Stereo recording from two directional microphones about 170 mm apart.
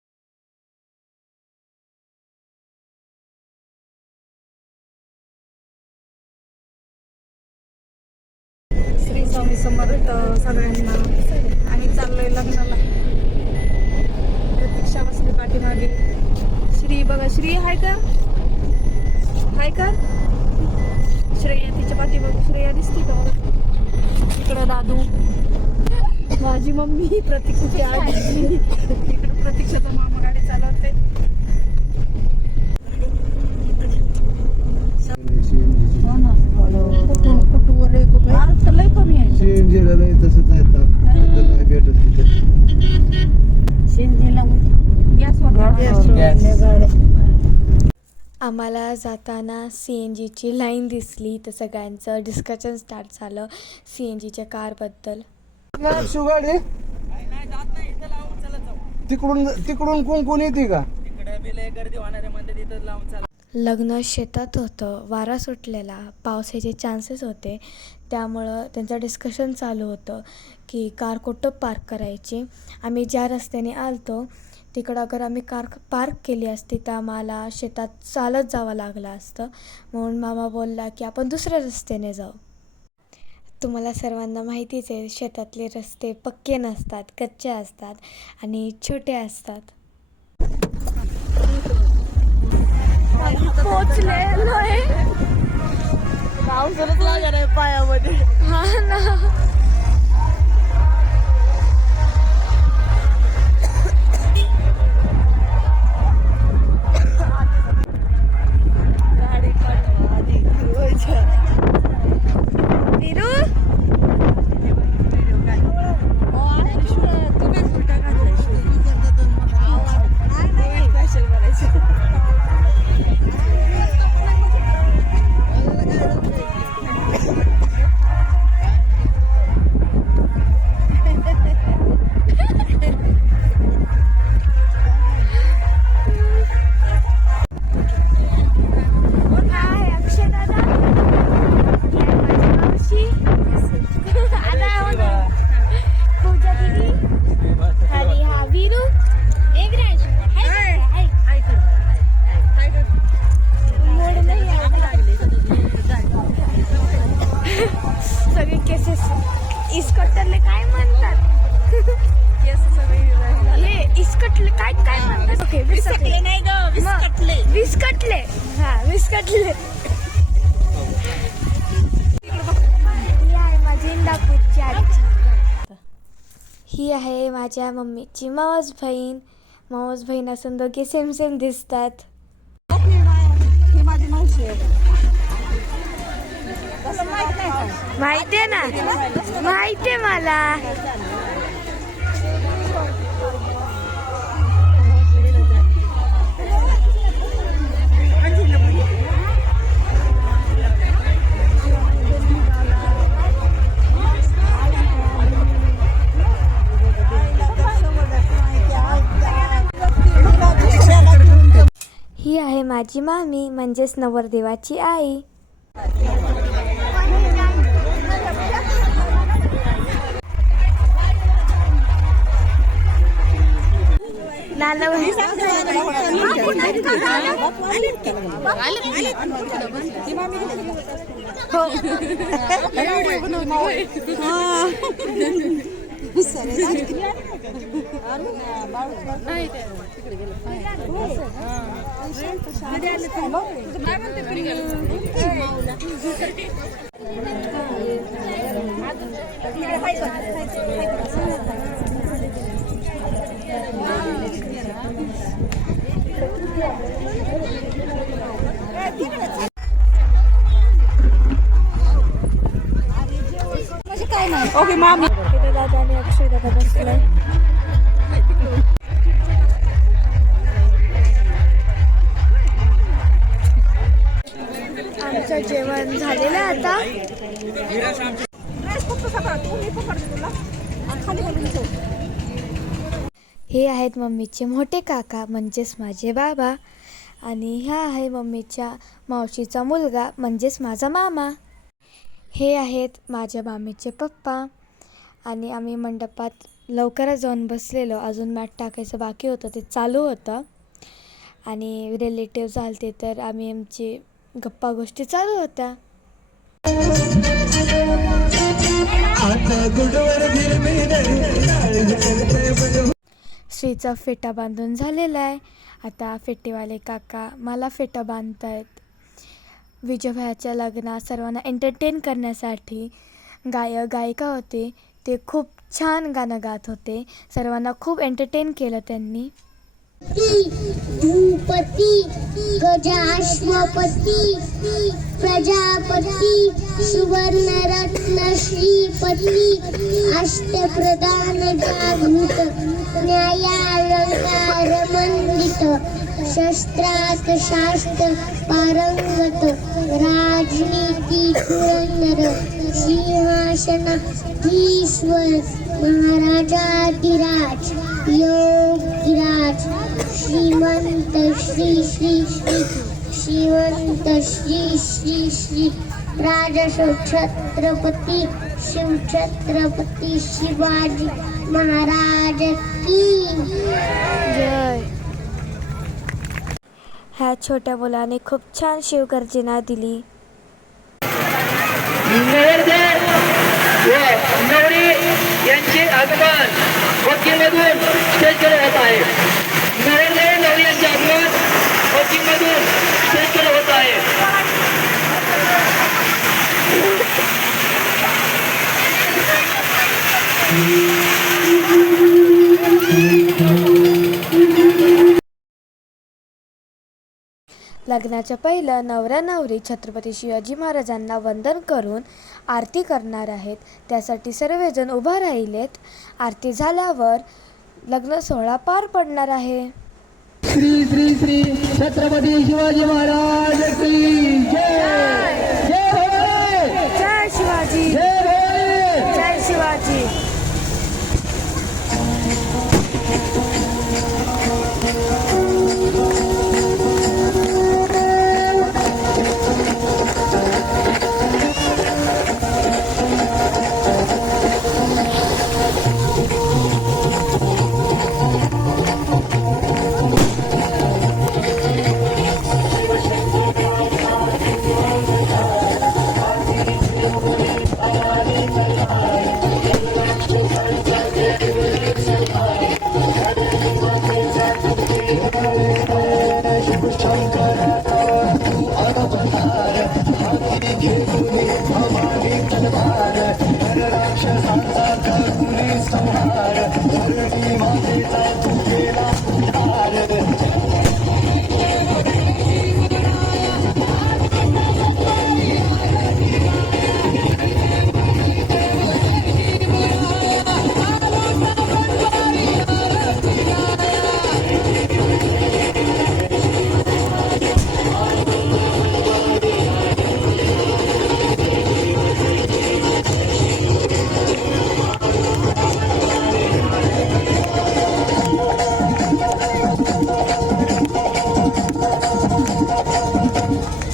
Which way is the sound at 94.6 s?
Centre (ahead or behind).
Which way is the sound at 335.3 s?
25° right (ahead or behind).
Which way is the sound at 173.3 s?
15° left (ahead or behind).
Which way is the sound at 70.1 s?
30° left (ahead or behind).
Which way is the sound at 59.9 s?
20° right (ahead or behind).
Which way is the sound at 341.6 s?
20° left (ahead or behind).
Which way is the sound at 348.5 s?
45° right (ahead or behind).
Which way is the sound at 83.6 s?
35° left (ahead or behind).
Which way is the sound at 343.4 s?
30° right (ahead or behind).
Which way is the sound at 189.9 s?
Centre (ahead or behind).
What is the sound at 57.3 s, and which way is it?
Vehicle, 30° right (ahead or behind).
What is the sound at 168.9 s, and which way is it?
Speech, 25° right (ahead or behind).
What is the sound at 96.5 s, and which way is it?
Speech, 20° left (ahead or behind).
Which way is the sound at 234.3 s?
10° right (ahead or behind).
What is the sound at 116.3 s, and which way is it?
Boat, 45° left (ahead or behind).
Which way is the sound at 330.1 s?
75° right (ahead or behind).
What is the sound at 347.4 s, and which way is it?
Child singing, 25° right (ahead or behind).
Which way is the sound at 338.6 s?
30° right (ahead or behind).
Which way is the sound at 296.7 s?
40° left (ahead or behind).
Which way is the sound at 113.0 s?
15° right (ahead or behind).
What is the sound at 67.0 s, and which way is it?
A woman's voice, 30° left (ahead or behind).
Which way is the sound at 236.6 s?
55° left (ahead or behind).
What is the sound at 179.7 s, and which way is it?
Speech, 25° left (ahead or behind).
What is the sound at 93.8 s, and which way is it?
Speech, 5° right (ahead or behind).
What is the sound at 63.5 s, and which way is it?
A woman's voice, 50° left (ahead or behind).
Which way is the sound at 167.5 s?
10° right (ahead or behind).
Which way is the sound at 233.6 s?
75° left (ahead or behind).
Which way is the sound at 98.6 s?
20° right (ahead or behind).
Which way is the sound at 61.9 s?
30° right (ahead or behind).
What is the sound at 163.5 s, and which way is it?
Music, centre (ahead or behind).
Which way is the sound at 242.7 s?
60° left (ahead or behind).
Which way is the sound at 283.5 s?
40° left (ahead or behind).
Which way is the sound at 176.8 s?
40° left (ahead or behind).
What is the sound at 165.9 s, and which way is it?
Music, 40° right (ahead or behind).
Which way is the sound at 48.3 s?
45° left (ahead or behind).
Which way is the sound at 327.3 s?
20° left (ahead or behind).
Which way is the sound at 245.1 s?
90° right.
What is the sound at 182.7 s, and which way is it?
Music, 55° left (ahead or behind).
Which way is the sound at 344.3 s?
30° right (ahead or behind).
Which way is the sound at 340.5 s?
30° right (ahead or behind).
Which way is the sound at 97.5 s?
15° left (ahead or behind).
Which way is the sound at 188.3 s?
10° right (ahead or behind).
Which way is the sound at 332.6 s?
25° right (ahead or behind).